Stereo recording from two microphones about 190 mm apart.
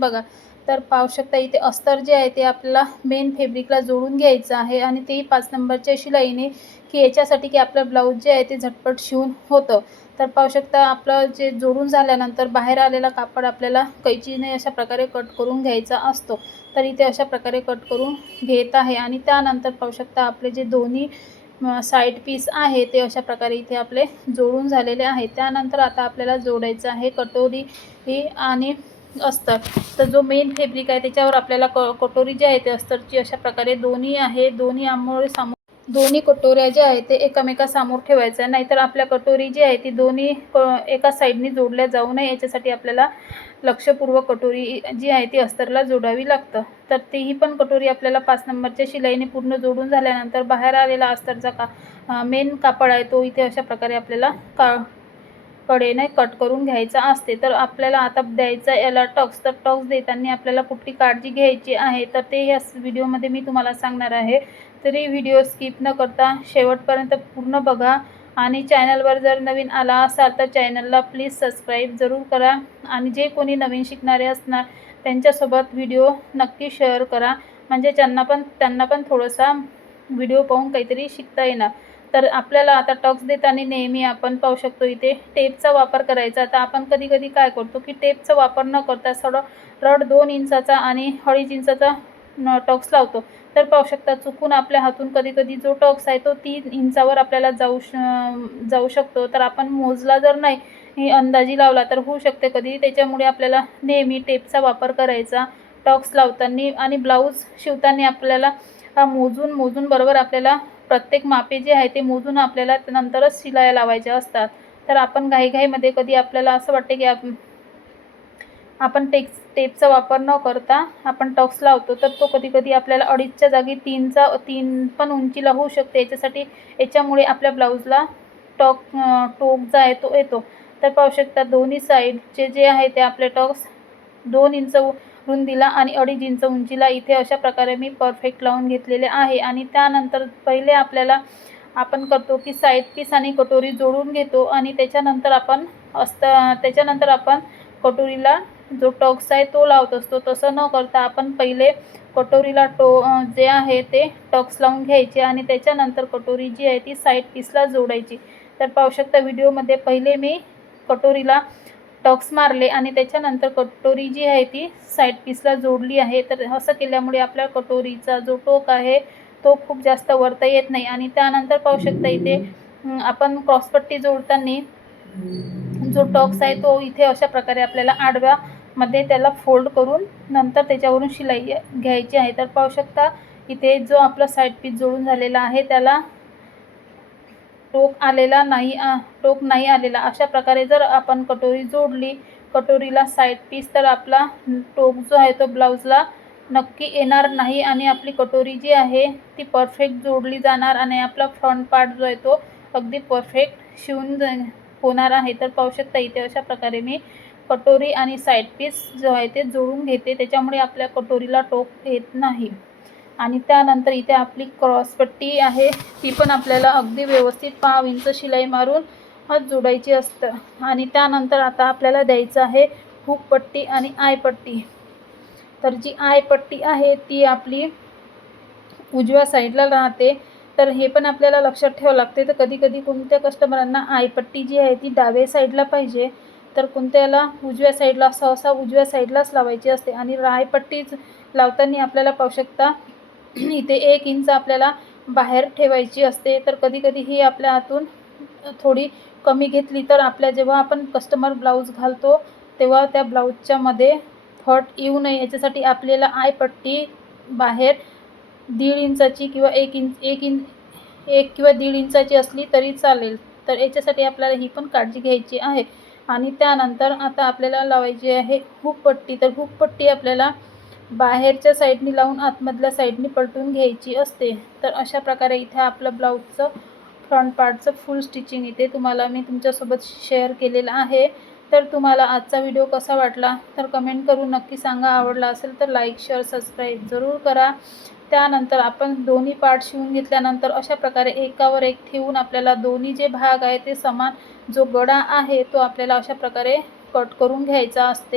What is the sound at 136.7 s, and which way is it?
A woman's voice, 40° left (ahead or behind).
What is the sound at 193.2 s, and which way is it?
A woman's voice, 40° left (ahead or behind).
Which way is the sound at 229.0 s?
30° left (ahead or behind).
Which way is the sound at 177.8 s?
10° left (ahead or behind).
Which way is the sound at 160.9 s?
40° left (ahead or behind).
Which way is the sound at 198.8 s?
40° left (ahead or behind).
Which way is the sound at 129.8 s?
40° left (ahead or behind).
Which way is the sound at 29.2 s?
30° left (ahead or behind).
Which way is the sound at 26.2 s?
40° left (ahead or behind).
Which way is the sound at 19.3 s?
10° left (ahead or behind).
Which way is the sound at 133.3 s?
10° left (ahead or behind).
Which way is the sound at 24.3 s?
5° left (ahead or behind).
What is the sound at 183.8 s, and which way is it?
Speech, 10° left (ahead or behind).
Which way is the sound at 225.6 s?
25° left (ahead or behind).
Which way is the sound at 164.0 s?
35° left (ahead or behind).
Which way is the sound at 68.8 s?
5° left (ahead or behind).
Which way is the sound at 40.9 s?
45° left (ahead or behind).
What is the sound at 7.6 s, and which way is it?
A woman's voice, 15° left (ahead or behind).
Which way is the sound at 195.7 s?
35° left (ahead or behind).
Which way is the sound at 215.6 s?
20° left (ahead or behind).